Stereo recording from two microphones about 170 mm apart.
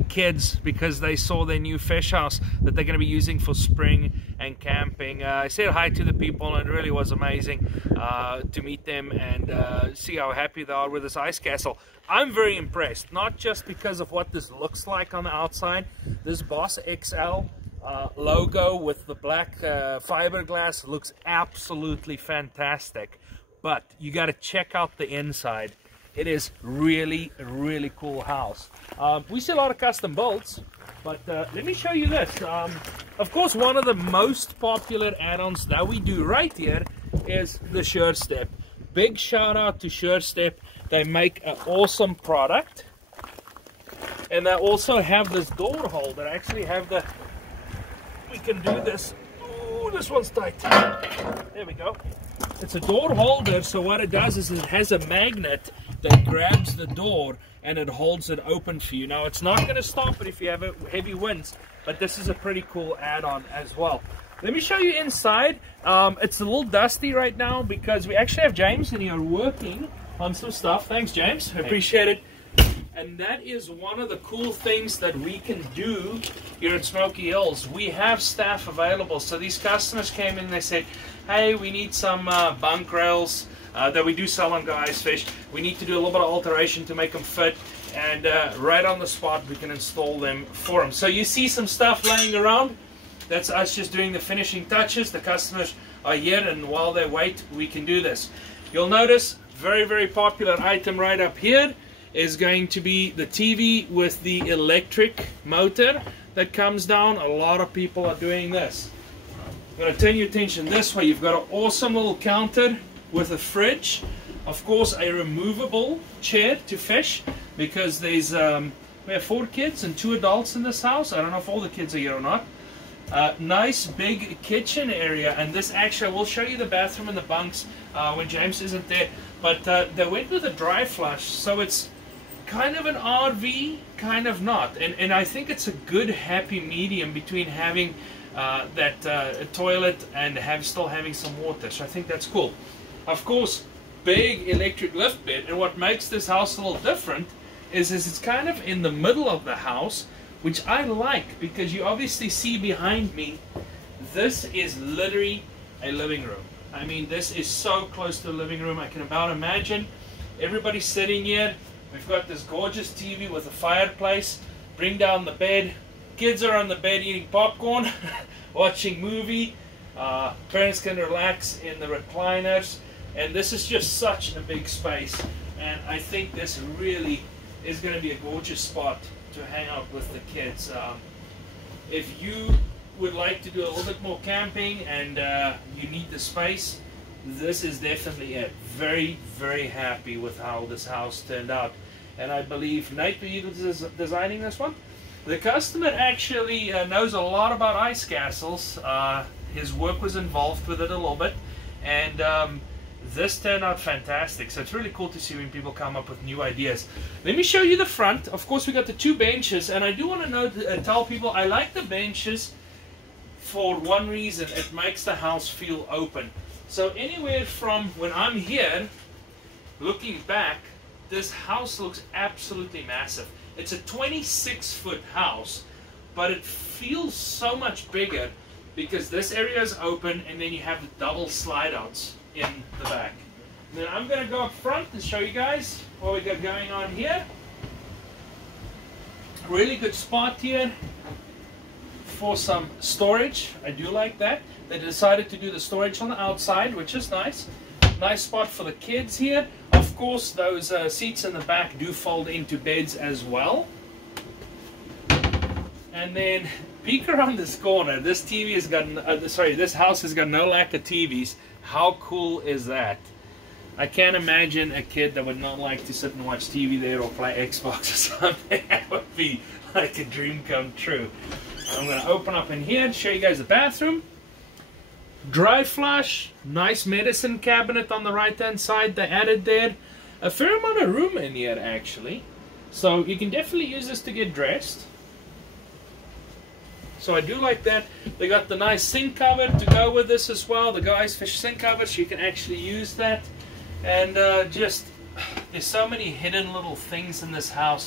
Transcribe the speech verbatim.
kids because they saw their new fish house that they're going to be using for spring and camping. Uh, I said hi to the people, and it really was amazing uh, to meet them and uh, see how happy they are with this ice castle. I'm very impressed, not just because of what this looks like on the outside. This Boss X L uh, logo with the black uh, fiberglass looks absolutely fantastic, but you got to check out the inside. It is really, really cool house. Um, we see a lot of custom bolts, but uh, let me show you this. Um, of course, one of the most popular add-ons that we do right here is the SureStep. Big shout out to SureStep. They make an awesome product. And they also have this door holder. I actually have the, we can do this. Oh, this one's tight. There we go. It's a door holder, so what it does is it has a magnet that grabs the door and it holds it open for you. Now, it's not going to stop it if you have a heavy winds, but this is a pretty cool add-on as well. Let me show you inside. Um, it's a little dusty right now because we actually have James in here working on some stuff. Thanks, James. I appreciate it. And that is one of the cool things that we can do here at Smoky Hills. We have staff available. So these customers came in and they said, hey, we need some uh, bunk rails uh, that we do sell on Go Ice Fish. We need to do a little bit of alteration to make them fit. And uh, right on the spot, we can install them for them. So you see some stuff laying around. That's us just doing the finishing touches. The customers are here, and while they wait, we can do this. You'll notice, very, very popular item right up here is going to be the T V with the electric motor that comes down. A lot of people are doing this. I'm going to turn your attention this way. You've got an awesome little counter with a fridge. Of course, a removable chair to fish, because there's um, we have four kids and two adults in this house. I don't know if all the kids are here or not. Uh, nice big kitchen area, and this actually, we'll show you the bathroom and the bunks uh, when James isn't there. But uh, they went with a dry flush, so it's kind of an R V, kind of not. And, and I think it's a good happy medium between having uh, that uh, toilet and have still having some water. So I think that's cool. Of course, big electric lift bed. And what makes this house a little different is, is it's kind of in the middle of the house, which I like, because you obviously see behind me, this is literally a living room. I mean, this is so close to the living room. I can about imagine everybody sitting here. We've got this gorgeous T V with a fireplace. Bring down the bed. Kids are on the bed eating popcorn, watching movie. Uh, parents can relax in the recliners. And this is just such a big space. And I think this really is going to be a gorgeous spot to hang out with the kids. Um, if you would like to do a little bit more camping and uh, you need the space, this is definitely it. Very, very happy with how this house turned out. And I believe, Nate, were you designing this one? The customer actually uh, knows a lot about ice castles. Uh, his work was involved with it a little bit. And um, this turned out fantastic. So it's really cool to see when people come up with new ideas. Let me show you the front. Of course, we got the two benches. And I do want to note, uh, tell people I like the benches for one reason. It makes the house feel open. So anywhere from when I'm here, looking back, this house looks absolutely massive. It's a twenty-six foot house, but it feels so much bigger because this area is open, and then you have the double slide outs in the back. And then I'm going to go up front and show you guys what we got going on here. Really good spot here for some storage. I do like that. They decided to do the storage on the outside, which is nice. Nice spot for the kids here. Of course, those uh, seats in the back do fold into beds as well. And then peek around this corner. This T V has got, uh, sorry, this house has got no lack of T Vs. How cool is that? I can't imagine a kid that would not like to sit and watch T V there or play Xbox or something. That would be like a dream come true. I'm going to open up in here and show you guys the bathroom. Dry flush, nice medicine cabinet on the right hand side they added there. A fair amount of room in here actually. So you can definitely use this to get dressed. So I do like that. They got the nice sink cover to go with this as well. The Go Ice Fish sink cover, so you can actually use that. And uh, just, there's so many hidden little things in this house.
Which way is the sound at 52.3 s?
20° left (ahead or behind).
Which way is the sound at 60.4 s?
15° left (ahead or behind).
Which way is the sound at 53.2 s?
40° left (ahead or behind).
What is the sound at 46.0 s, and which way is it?
Speech, 20° right (ahead or behind).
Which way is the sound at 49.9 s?
Centre (ahead or behind).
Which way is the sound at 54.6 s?
40° left (ahead or behind).